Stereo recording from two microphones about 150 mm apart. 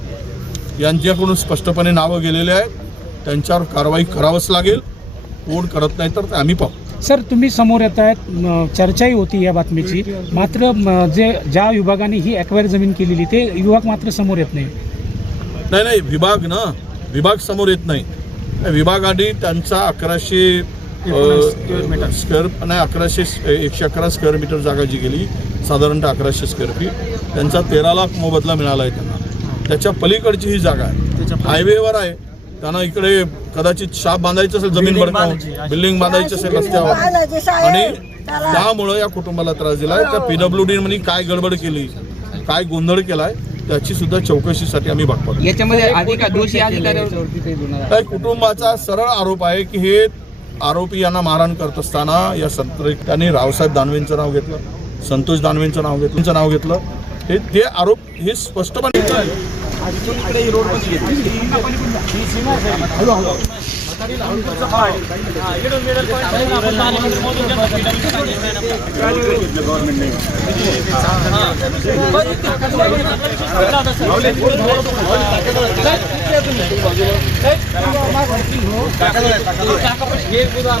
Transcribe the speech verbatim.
यांच्याकडून स्पष्टपणे नावं गेलेले आहेत, त्यांच्यावर कारवाई करावंच लागेल. कोण करत नाही तर आम्ही पाहू. सर, तुम्ही समोर येत आहेत, चर्चाही होती या बातमीची, मात्र जे ज्या विभागाने ही ॲक्वायर जमीन केलेली ते विभाग मात्र समोर येत नाही. नाही नाही विभाग ना विभाग समोर येत नाही. विभागाने त्यांचा अकराशे स्क्वेअर नाही अकराशे एकशे अकरा स्क्वेअर मीटर जागा जी गेली, साधारणतः अकराशे स्क्वेअर फीट, त्यांचा तेरा लाख मोबदला मिळाला आहे त्यांना. त्याच्या पलीकडची ही जागा आहे, हायवेवर आहे. त्यांना इकडे कदाचित शाप बांधायचं असेल, जमीन भडकावून बिल्डिंग बांधायचं असेल रस्त्यावर, आणि त्यामुळं या कुटुंबाला त्रास दिला आहे. त्या पीडब्ल्यू डी मध्ये काय गडबड केली, काय गोंधळ केलाय, त्याची सुद्धा चौकशीसाठी आम्ही बघतो. याच्यामध्ये अधिकारी दोषी अधिकारी कुटुंबाचा सरळ आरोप आहे की हे आरोपी यांना मारहाण करत असताना या संत त्यांनी रावसाहेब दानवेंचं नाव घेतलं, संतोष दानवेंचं नाव घेतलं त्यांचं नाव घेतलं हे ते आरोप हे स्पष्टपणे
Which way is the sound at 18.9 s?
40° left (ahead or behind).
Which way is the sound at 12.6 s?
65° left (ahead or behind).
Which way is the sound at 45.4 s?
90° left.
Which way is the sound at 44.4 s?
45° left (ahead or behind).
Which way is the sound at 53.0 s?
45° left (ahead or behind).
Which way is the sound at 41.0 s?
40° left (ahead or behind).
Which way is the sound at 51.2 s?
40° left (ahead or behind).